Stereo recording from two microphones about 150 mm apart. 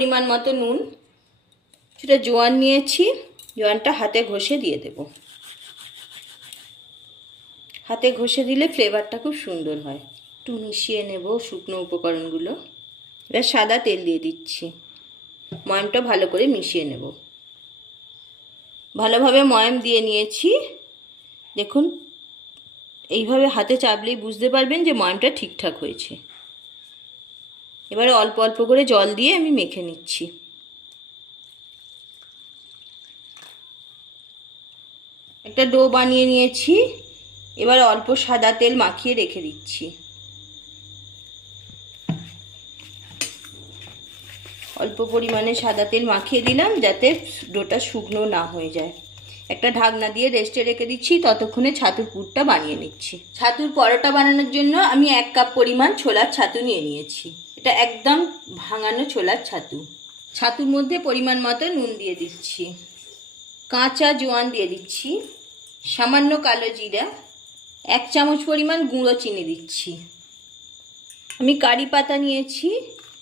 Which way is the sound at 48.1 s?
60° right (ahead or behind).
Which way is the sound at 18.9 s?
55° right (ahead or behind).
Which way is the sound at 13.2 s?
55° right (ahead or behind).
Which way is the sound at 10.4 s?
65° right (ahead or behind).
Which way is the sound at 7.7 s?
55° right (ahead or behind).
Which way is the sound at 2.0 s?
40° right (ahead or behind).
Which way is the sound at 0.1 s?
90° right.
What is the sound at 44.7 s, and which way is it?
A woman's voice, 50° right (ahead or behind).